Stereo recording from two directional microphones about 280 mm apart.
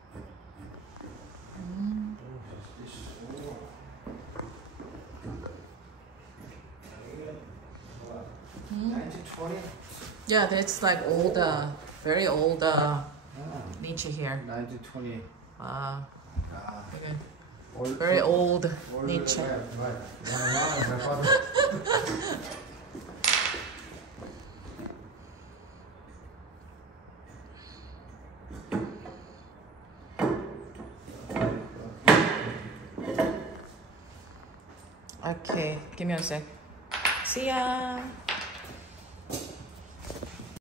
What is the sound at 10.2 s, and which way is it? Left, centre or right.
A woman's voice, centre.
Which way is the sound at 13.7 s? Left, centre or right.
Centre.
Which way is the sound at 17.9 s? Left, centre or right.
Centre.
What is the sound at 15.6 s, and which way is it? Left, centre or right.
A woman's voice, centre.